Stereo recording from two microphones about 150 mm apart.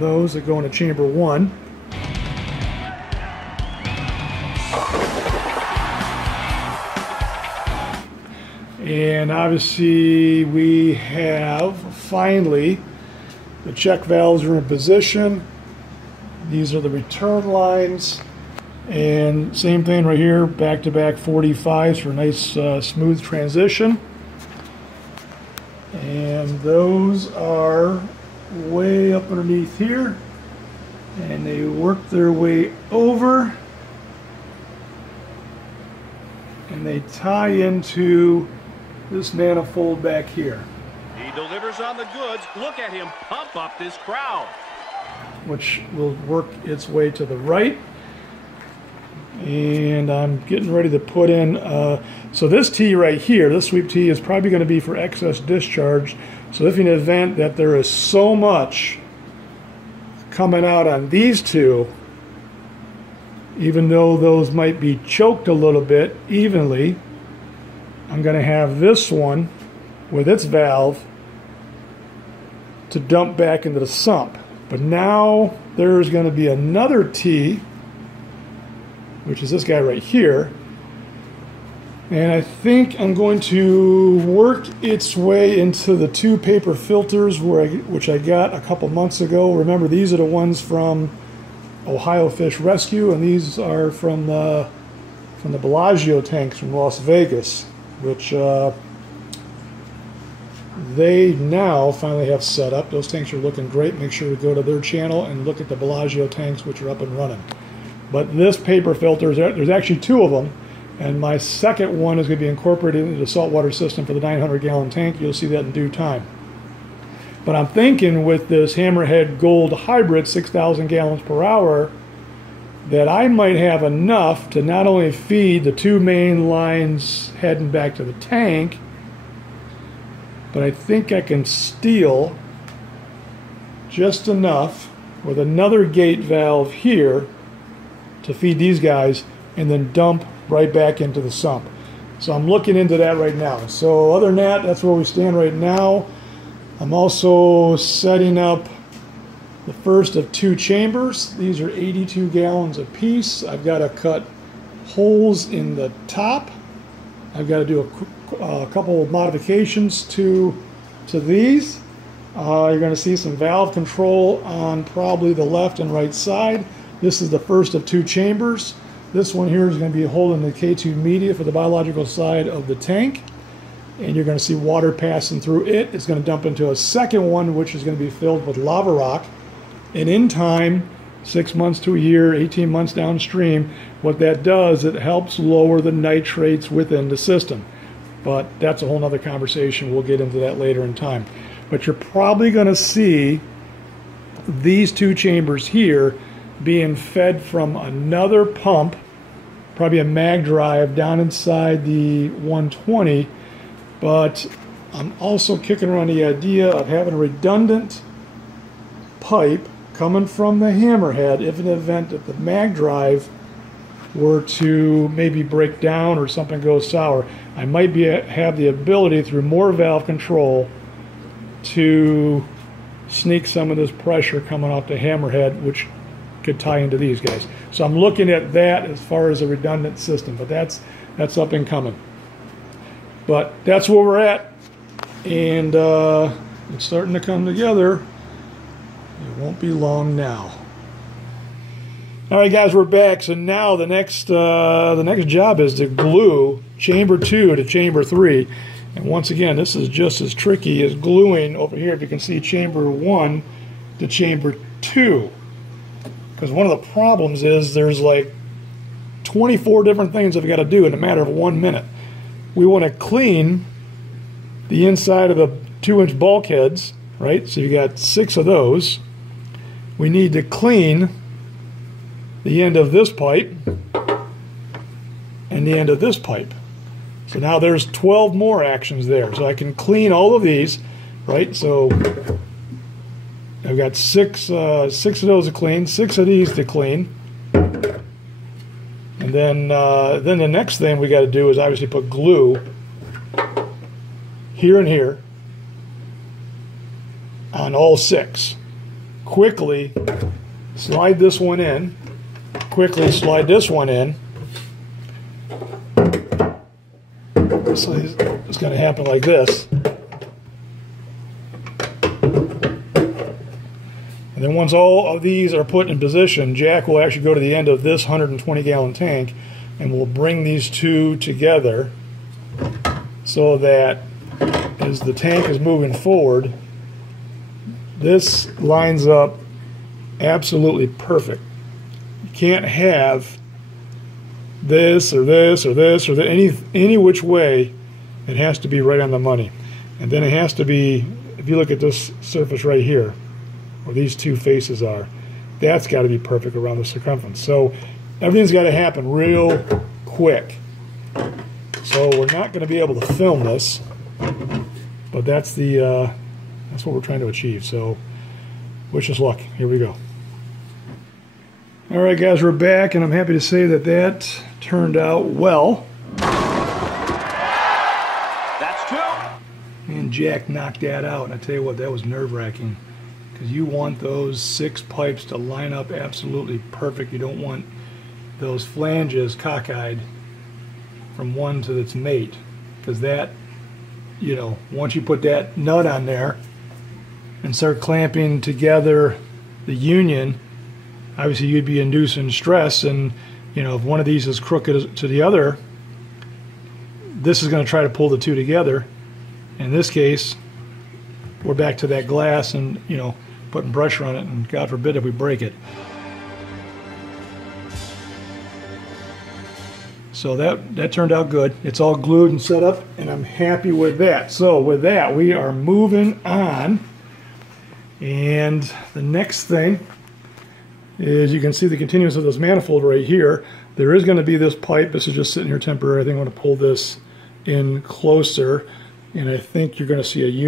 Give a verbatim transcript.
Those that go into chamber one. And obviously we have finally the check valves are in position. These are the return lines. And same thing right here, back-to-back forty-fives for a nice uh, smooth transition. And those are way up underneath here. And they work their way over. And they tie into this manifold back here. He delivers on the goods. Look at him pump up this crowd. Which will work its way to the right. And I'm getting ready to put in, uh, so this tee right here, this sweep tee is probably going to be for excess discharge. So if in the event that there is so much coming out on these two, even though those might be choked a little bit evenly, I'm going to have this one with its valve to dump back into the sump. But now there's going to be another tee, which is this guy right here, and I think I'm going to work its way into the two paper filters where I, which I got a couple months ago. Remember, these are the ones from Ohio Fish Rescue, and these are from the, from the Bellagio tanks from Las Vegas, which uh, they now finally have set up. Those tanks are looking great. Make sure to go to their channel and look at the Bellagio tanks, which are up and running. But this paper filter, there's actually two of them, and my second one is going to be incorporated into the saltwater system for the nine hundred gallon tank. You'll see that in due time. But I'm thinking with this Hammerhead Gold Hybrid six thousand gallons per hour that I might have enough to not only feed the two main lines heading back to the tank, but I think I can steal just enough with another gate valve here to feed these guys and then dump right back into the sump. So I'm looking into that right now. So other than that, that's where we stand right now. I'm also setting up the first of two chambers. These are eighty-two gallons apiece. I've got to cut holes in the top. I've got to do a, a couple of modifications to, to these. Uh, you're going to see some valve control on probably the left and right side. This is the first of two chambers. This one here is going to be holding the K two media for the biological side of the tank. And you're going to see water passing through it. It's going to dump into a second one, which is going to be filled with lava rock. And in time, six months to a year, eighteen months downstream, what that does, it helps lower the nitrates within the system. But that's a whole other conversation. We'll get into that later in time. But you're probably going to see these two chambers here being fed from another pump, probably a mag drive down inside the one twenty, but I'm also kicking around the idea of having a redundant pipe coming from the Hammerhead if in the event that the mag drive were to maybe break down or something goes sour. I might be have the ability through more valve control to sneak some of this pressure coming off the Hammerhead, which could tie into these guys. So I'm looking at that as far as a redundant system, but that's that's up and coming. But that's where we're at, and uh, it's starting to come together. It won't be long now. All right, guys, we're back. So now the next uh, the next job is to glue chamber two to chamber three. And once again, this is just as tricky as gluing over here. If you can see chamber one to chamber two, because one of the problems is there's like twenty-four different things I've got to do in a matter of one minute. We want to clean the inside of the two-inch bulkheads, right? So you got six of those. We need to clean the end of this pipe and the end of this pipe. So now there's twelve more actions there. So I can clean all of these, right? So I've got six, uh, six of those to clean, six of these to clean. And then, uh, then the next thing we got to do is obviously put glue here and here on all six. Quickly slide this one in. Quickly slide this one in. So it's going to happen like this. And then once all of these are put in position, Jack will actually go to the end of this one hundred twenty gallon tank and we'll bring these two together so that as the tank is moving forward, this lines up absolutely perfect. You can't have this or this or this or that, any any which way. It has to be right on the money. And then it has to be, if you look at this surface right here, where these two faces are, that's got to be perfect around the circumference. So everything's got to happen real quick. So we're not going to be able to film this, but that's the uh, that's what we're trying to achieve. So wish us luck. Here we go. All right, guys, we're back, and I'm happy to say that that turned out well. That's two. And Jack knocked that out, and I tell you what, that was nerve-wracking, because you want those six pipes to line up absolutely perfect. You don't want those flanges cockeyed from one to its mate, because that, you know, once you put that nut on there and start clamping together the union, obviously you'd be inducing stress, and you know, if one of these is crooked to the other, this is going to try to pull the two together. In this case, we're back to that glass and, you know, putting pressure on it, and God forbid if we break it. So that, that turned out good. It's all glued and set up, and I'm happy with that. So with that, we are moving on. And the next thing is, you can see the continuance of this manifold right here. There is going to be this pipe. This is just sitting here temporary. I think I'm going to pull this in closer, and I think you're going to see a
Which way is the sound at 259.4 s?
50° left (ahead or behind).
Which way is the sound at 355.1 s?
45° left (ahead or behind).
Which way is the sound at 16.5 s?
Centre (ahead or behind).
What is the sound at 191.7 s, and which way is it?
Speech, 15° left (ahead or behind).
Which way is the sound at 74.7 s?
20° left (ahead or behind).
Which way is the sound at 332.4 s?
40° left (ahead or behind).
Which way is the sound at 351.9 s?
40° left (ahead or behind).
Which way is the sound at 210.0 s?
5° left (ahead or behind).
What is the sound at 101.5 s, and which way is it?
Speech, centre (ahead or behind).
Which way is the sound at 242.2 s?
45° left (ahead or behind).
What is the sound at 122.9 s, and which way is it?
Speech, 5° left (ahead or behind).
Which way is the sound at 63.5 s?
15° left (ahead or behind).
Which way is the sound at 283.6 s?
45° left (ahead or behind).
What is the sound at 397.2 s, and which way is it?
Speech, centre (ahead or behind).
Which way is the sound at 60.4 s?
25° left (ahead or behind).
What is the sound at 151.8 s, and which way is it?
Speech, centre (ahead or behind).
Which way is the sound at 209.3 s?
20° right (ahead or behind).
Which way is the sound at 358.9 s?
55° left (ahead or behind).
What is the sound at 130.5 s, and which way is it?
Speech, 5° left (ahead or behind).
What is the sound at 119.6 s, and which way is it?
Speech, 10° left (ahead or behind).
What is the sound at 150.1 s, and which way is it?
Speech, 30° right (ahead or behind).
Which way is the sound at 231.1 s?
5° left (ahead or behind).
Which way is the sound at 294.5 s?
55° left (ahead or behind).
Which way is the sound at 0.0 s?
20° left (ahead or behind).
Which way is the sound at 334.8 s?
40° left (ahead or behind).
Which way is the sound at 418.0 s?
Centre (ahead or behind).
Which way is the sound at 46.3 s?
5° right (ahead or behind).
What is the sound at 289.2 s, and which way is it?
Speech, 50° left (ahead or behind).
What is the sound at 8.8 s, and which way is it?
Mantra, 5° left (ahead or behind).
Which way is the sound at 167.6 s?
5° right (ahead or behind).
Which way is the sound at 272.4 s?
35° left (ahead or behind).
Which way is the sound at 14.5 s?
30° right (ahead or behind).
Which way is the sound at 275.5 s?
45° left (ahead or behind).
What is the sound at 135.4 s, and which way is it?
Speech, centre (ahead or behind).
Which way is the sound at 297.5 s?
50° left (ahead or behind).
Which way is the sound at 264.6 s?
35° left (ahead or behind).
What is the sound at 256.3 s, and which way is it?
Speech, 60° left (ahead or behind).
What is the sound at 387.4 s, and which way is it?
A man's voice, 10° right (ahead or behind).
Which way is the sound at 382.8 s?
10° right (ahead or behind).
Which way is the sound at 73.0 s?
10° left (ahead or behind).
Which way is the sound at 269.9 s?
30° left (ahead or behind).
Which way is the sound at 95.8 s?
Centre (ahead or behind).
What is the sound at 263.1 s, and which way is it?
A man's voice, 40° left (ahead or behind).